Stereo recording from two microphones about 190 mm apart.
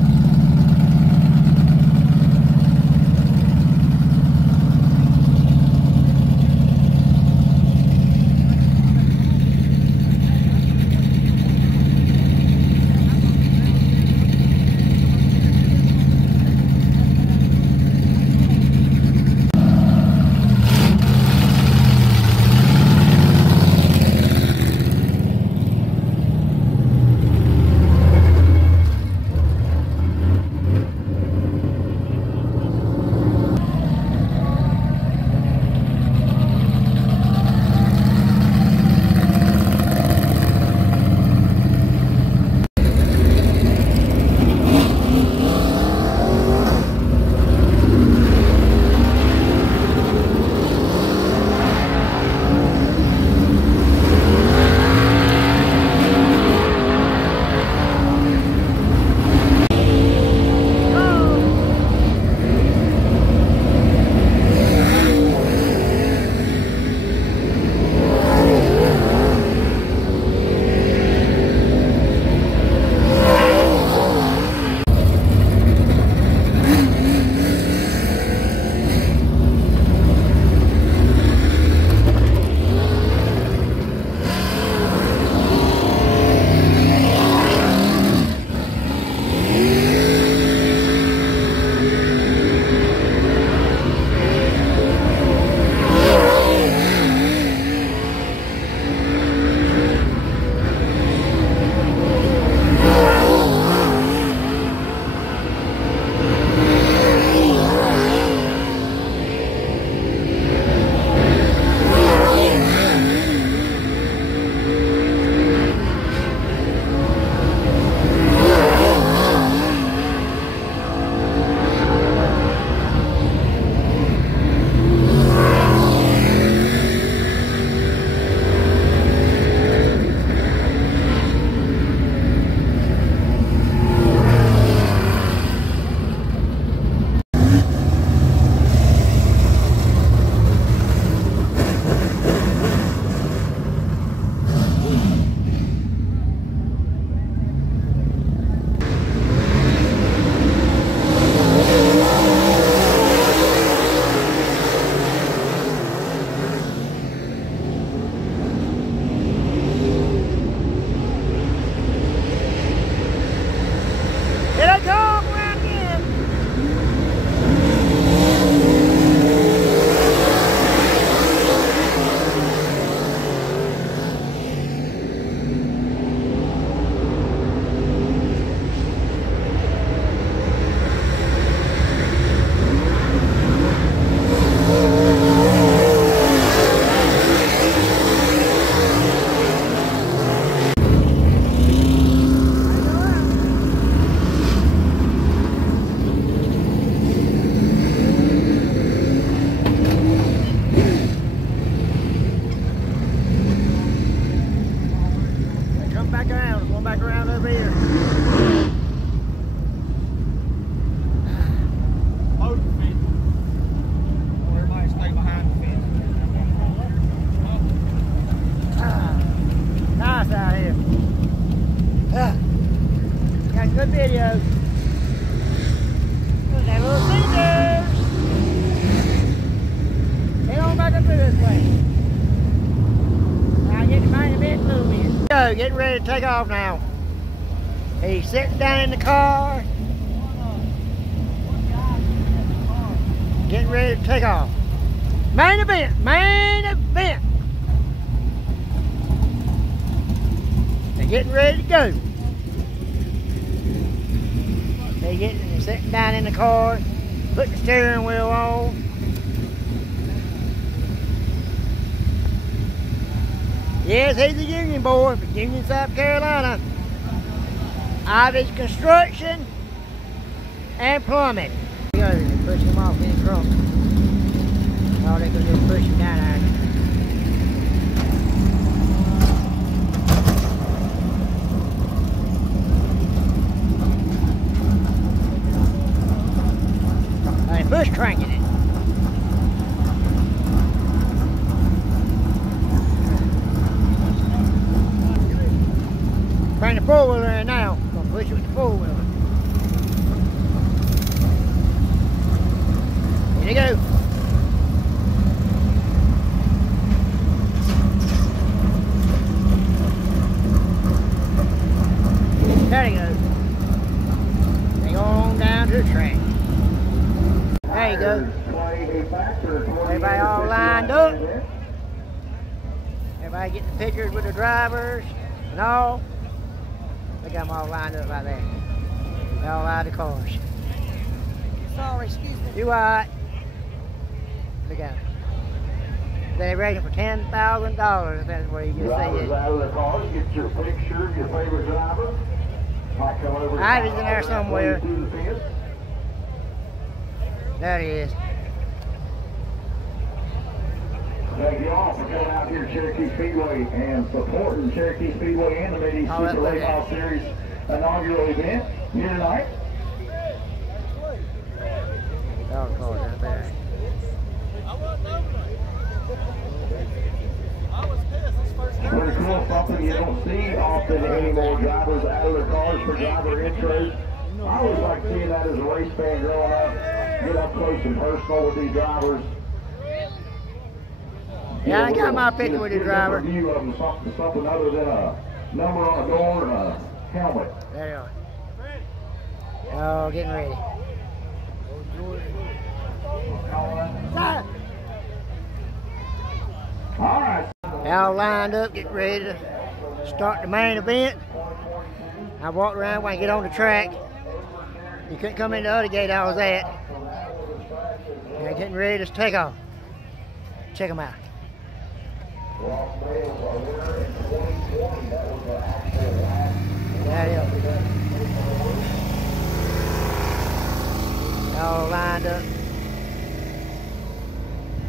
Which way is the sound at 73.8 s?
25° right (ahead or behind).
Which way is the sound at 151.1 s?
25° right (ahead or behind).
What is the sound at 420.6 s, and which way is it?
Vehicle, 20° right (ahead or behind).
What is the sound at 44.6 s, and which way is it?
Vehicle, 35° right (ahead or behind).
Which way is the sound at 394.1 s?
15° left (ahead or behind).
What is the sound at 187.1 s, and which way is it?
Vehicle, 80° right.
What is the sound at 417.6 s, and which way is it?
Speech, 55° left (ahead or behind).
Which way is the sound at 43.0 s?
65° right (ahead or behind).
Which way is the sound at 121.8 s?
15° right (ahead or behind).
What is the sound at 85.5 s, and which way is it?
Vehicle, 30° left (ahead or behind).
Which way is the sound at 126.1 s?
55° right (ahead or behind).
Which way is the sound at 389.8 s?
5° right (ahead or behind).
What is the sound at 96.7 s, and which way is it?
Vehicle, 60° right (ahead or behind).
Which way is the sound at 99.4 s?
75° right (ahead or behind).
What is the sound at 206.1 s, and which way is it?
Vehicle, 10° right (ahead or behind).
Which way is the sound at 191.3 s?
40° left (ahead or behind).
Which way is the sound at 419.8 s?
15° left (ahead or behind).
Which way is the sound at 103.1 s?
15° right (ahead or behind).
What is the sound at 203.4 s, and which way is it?
Vehicle, 60° left (ahead or behind).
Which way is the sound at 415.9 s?
55° left (ahead or behind).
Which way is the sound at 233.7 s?
5° right (ahead or behind).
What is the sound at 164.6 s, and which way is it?
Vehicle, 10° right (ahead or behind).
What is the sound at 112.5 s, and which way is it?
Vehicle, 65° right (ahead or behind).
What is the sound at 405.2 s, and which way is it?
A man's voice, 5° left (ahead or behind).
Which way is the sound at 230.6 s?
5° right (ahead or behind).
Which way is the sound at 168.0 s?
30° right (ahead or behind).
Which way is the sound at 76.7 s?
60° right (ahead or behind).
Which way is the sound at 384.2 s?
50° left (ahead or behind).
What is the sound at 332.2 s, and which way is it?
Speech, 5° right (ahead or behind).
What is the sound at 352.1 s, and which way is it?
Speech, 55° left (ahead or behind).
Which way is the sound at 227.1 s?
10° right (ahead or behind).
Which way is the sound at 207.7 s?
15° left (ahead or behind).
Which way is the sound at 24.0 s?
55° right (ahead or behind).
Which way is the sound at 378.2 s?
50° left (ahead or behind).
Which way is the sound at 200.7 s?
60° left (ahead or behind).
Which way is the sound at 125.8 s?
30° right (ahead or behind).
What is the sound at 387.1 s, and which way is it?
Speech, 50° left (ahead or behind).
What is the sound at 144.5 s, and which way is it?
Vehicle, 25° left (ahead or behind).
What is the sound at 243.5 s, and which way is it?
Speech, centre (ahead or behind).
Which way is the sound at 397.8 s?
5° left (ahead or behind).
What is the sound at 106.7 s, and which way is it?
Vehicle, 65° left (ahead or behind).